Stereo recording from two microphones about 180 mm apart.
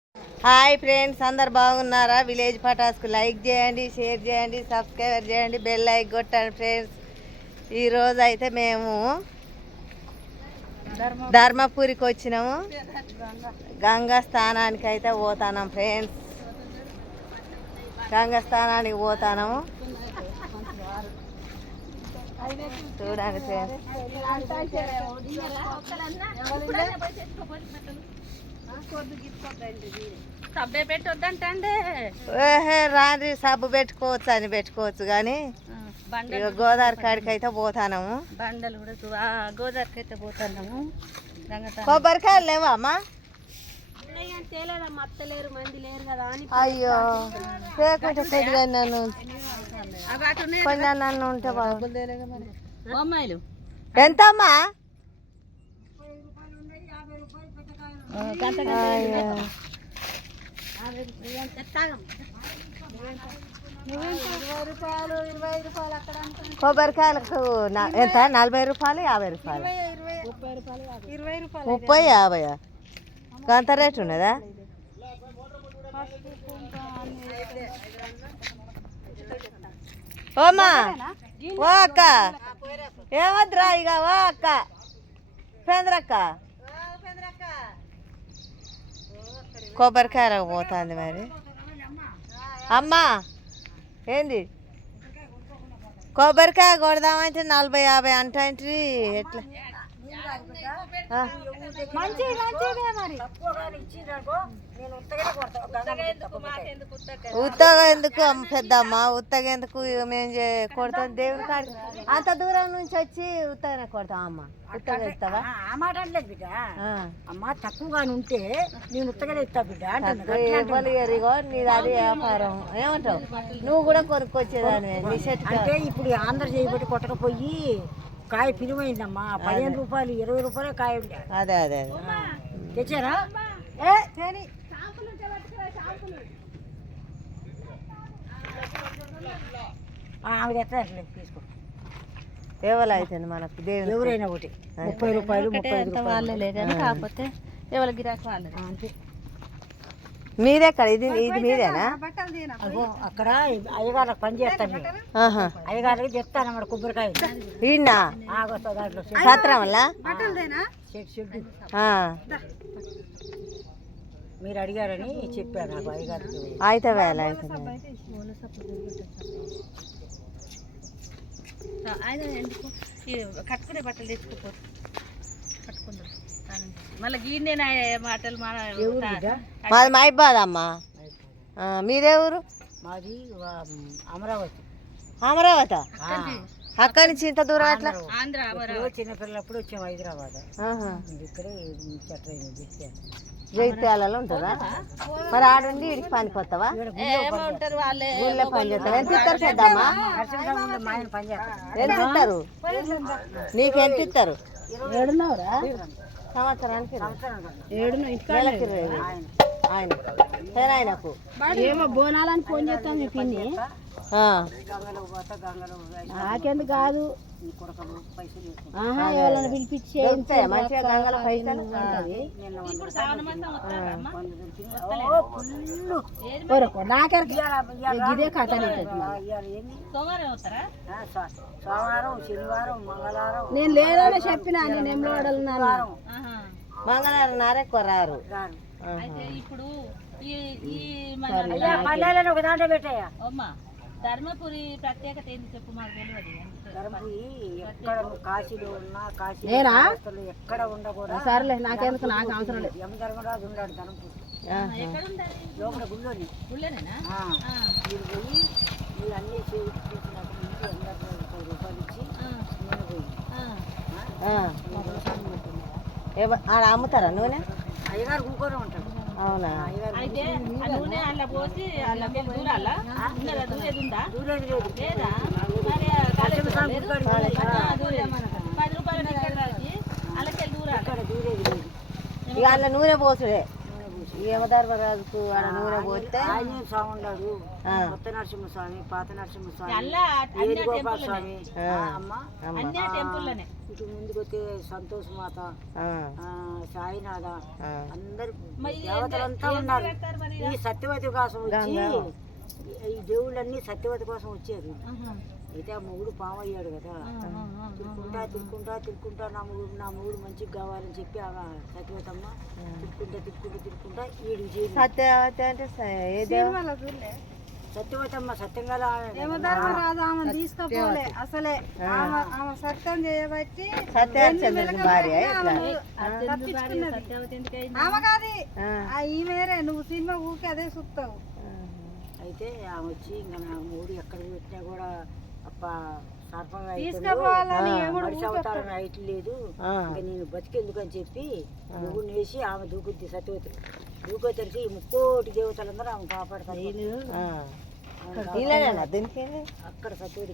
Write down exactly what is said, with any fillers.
Hi friends, అందరు బాగున్నారా? Village పటాస్కు like చేయండి, షేర్ చేయండి, సబ్స్క్రైబర్ చేయండి, బెల్ లైక్ కొట్టండి ఫ్రెండ్స్. ఈరోజు అయితే మేము ధర్మపురికి వచ్చినాము. గంగా స్థానానికి అయితే పోతాం ఫ్రెండ్స్. గంగా స్థానానికి పోతాము. చూడండి ఫ్రెండ్స్, రాత్రి సబ్బు పెట్టుకోవచ్చు అని పెట్టుకోవచ్చు కానీ గోదావరి కాడికి అయితే పోతాము. బండలు కూడా గోదావరికి అయితే పోతాము. కొబ్బరికాయలు లేవా అమ్మా? అయ్యో లేకుంటే కొద్దిగా నన్ను కొన్ని నన్ను ఉంటే బాగుంది. ఎంతమ్మా? కొబ్బరికాయలకు ఎంత? నలభై రూపాయలు, యాభై రూపాయలు, ముప్పై, యాభై అంత రేటు ఉన్నదా? ఓమా ఓ అక్క ఏమద్దురా ఇక ఓ అక్క పేంద్రక్క కొబ్బరికాయలకు పోతుంది మరి. అమ్మా ఏంది కొబ్బరికాయ కొడదామంటే నలభై యాభై అంటే ఎట్లా? ఉత్తగా ఎందుకు పెద్దమ్మ? ఉత్తగా ఎందుకు మేము కొడతాం? దేవుడి కాడికి అంత దూరం నుంచి వచ్చి ఉత్తగానే కొడతాం. అమ్మ ఉత్తగా ఇస్తావా? మాట అనలేదు బిడ్డ. అమ్మ తక్కువగానే ఉంటే నేను ఉత్తగానే ఇస్తా బిడ్డ. ఇగో నీది అది వ్యాపారం. ఏమంటావు? నువ్వు కూడా కొనుక్కొచ్చేదాన్ని. అంటే ఇప్పుడు ఆంధ్ర చేయబట్టి కొట్టకపోయి కాయ పిలువైందమ్మా. పదిహేను రూపాయలు, ఇరవై రూపాయలే కాయ ఉండే. అదే అదే తెచ్చారా? ఆమె ఎట్లా తీసుకో. ఎవరు అవుతుంది మనకు? దేవుడు ఎవరైనా ఒకటి ముప్పై రూపాయలు, ముప్పై వాళ్ళే కానీ కాకపోతే ఎవరి గిరాకీ వాళ్ళే. అంతే. మీదే అక్కడ ఇది ఇది మీదేనా? అక్కడ అయ్యగారు పని చేస్తాను. అయ్యగారికి చెప్తాను అన్నమాట. కొబ్బరికాయ ఈయన సత్రం వల్ల మీరు అడిగారని చెప్పాను నాకు అయ్యగారికి. అయితే వేళ కట్టుకునే బట్టలు తెచ్చుకోపోదు కట్టుకుందాం. మళ్ళీ గీనేనా మాటలు మాది మైబాద్ అమ్మా. మీదే ఊరు? మాది అమరావతి. అమరావతి అక్కడి నుంచి ఇంత దూరం అట్లా చిన్నపిల్లప్పుడు వచ్చాము హైదరాబాద్. ఇక్కడ జైత్యాలలో ఉంటుందా? మరి ఆడండి ఇడికి పనికి వస్తావా? ఊళ్ళో పని చేస్తావా? ఎంత ఇస్తారు పెద్దమ్మా? ఎంత ఇస్తారు నీకు? ఎంత ఇస్తారు సంవత్సరానికి? నెలకి ఆయన ఆయనకు ఏమో బోనాలని ఫోన్ చేస్తాను మీ పిన్ని. నాకెందుకు కాదు, ఎవరైనా పిలిపించి మంచిగా గంగల పైసలు ఇదే కథ. సోమవారం శనివారం మంగళవారం నేను లేదని చెప్పినా, నేను ఎమ్మడలు మంగళవారం నారెక్కువ రారు. ఇప్పుడు ఒక దాంట్లో పెట్టాయా ధర్మపురి ప్రత్యేకత ఏంది చెప్పు, మాకు తెలియదు. ధర్మపురి ఎక్కడ కాశీలో ఉన్నా కాశీ ఎక్కడ ఉండకూడదు. సరేలే నాకెందుకు, నాకు అవసరం లేదు. యమ ధర్మరాజు ఉన్నాడు ధర్మపురి లోపల గుళ్ళోని. గుళ్ళేనా? మీరు పోయి మీరు అన్ని చేసినప్పుడు నుంచి అందరూ ముప్పై రూపాయలు ఇచ్చి నూనె పోయి ఆడ అమ్ముతారా నూనె? అయ్యగారు కూకొని ఉంటాడు. అవునా? నూనె అలా పోసి ఇక అలా నూనె పోసుడే. యమధర్మరాజుకు ఆడ నూనె పోతే ఆంజనేయ స్వామి ఉన్నాడు, కొత్త నరసింహస్వామి, పాత నరసింహస్వామి, వేణుగోపాల స్వామి, ఇటు ముందుకు వస్తే సంతోష్ మాత, సాయినాథ, అందరు దేవతలంతా ఉన్నారు. ఈ సత్యవతి కోసం వచ్చి ఈ దేవుళ్ళన్నీ సత్యవతి కోసం వచ్చారు. అయితే ఆ మొగుడు పాము అయ్యాడు కదా, తిరుక్కుంటా తిరుక్కుంటా తిరుక్కుంటా నా మొగుడు నా మొగుడు మంచిగా కావాలని చెప్పి ఆ సత్యవతమ్మ తిరుక్కుంటా తిరుక్కుంటా తిరుక్కుంటా ఈడు సత్యవతి అంటే సత్యవతమ్మ సత్యంగా తీసుకపోలే అసలే సత్యం చేయబట్టి భార్య ఈమెరే నువ్వు సినిమా ఊకే అదే చూస్తావు. అయితే ఆమె వచ్చి ఇంకా నా మూడు ఎక్కడ పెట్టినా కూడా అప్ప సర్పంగా అవతారం హైట్ లేదు, ఇంకా నేను బతికెందుకు అని చెప్పి ముగ్గురు వేసి ఆమె దూకుద్ది. సత్యవతి దూకొచ్చరికి ఈ ముక్కోటి దేవతలందరూ ఆమె కాపాడతారు. అక్కడ సత్యవతి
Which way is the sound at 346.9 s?
35° left (ahead or behind).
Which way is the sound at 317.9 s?
Centre (ahead or behind).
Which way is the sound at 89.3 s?
5° left (ahead or behind).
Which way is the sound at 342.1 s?
5° left (ahead or behind).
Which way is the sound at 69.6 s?
30° right (ahead or behind).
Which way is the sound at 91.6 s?
55° left (ahead or behind).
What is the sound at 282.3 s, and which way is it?
Speech, 35° left (ahead or behind).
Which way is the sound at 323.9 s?
40° left (ahead or behind).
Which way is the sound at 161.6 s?
10° left (ahead or behind).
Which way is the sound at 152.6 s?
55° right (ahead or behind).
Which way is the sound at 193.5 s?
25° left (ahead or behind).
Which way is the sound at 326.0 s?
40° left (ahead or behind).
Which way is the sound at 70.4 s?
35° right (ahead or behind).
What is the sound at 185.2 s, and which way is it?
Speech, 35° left (ahead or behind).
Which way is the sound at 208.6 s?
30° left (ahead or behind).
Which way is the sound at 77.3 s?
70° left (ahead or behind).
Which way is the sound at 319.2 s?
15° left (ahead or behind).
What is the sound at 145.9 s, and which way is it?
Speech, 35° right (ahead or behind).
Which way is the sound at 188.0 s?
65° left (ahead or behind).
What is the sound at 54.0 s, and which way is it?
Speech, 15° left (ahead or behind).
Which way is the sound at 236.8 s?
35° left (ahead or behind).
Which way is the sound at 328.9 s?
20° left (ahead or behind).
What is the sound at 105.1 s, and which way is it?
A woman's voice, 20° right (ahead or behind).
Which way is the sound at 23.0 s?
10° left (ahead or behind).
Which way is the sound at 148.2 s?
45° right (ahead or behind).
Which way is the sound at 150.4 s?
Centre (ahead or behind).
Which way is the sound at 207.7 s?
45° right (ahead or behind).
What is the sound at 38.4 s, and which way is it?
Speech, 15° right (ahead or behind).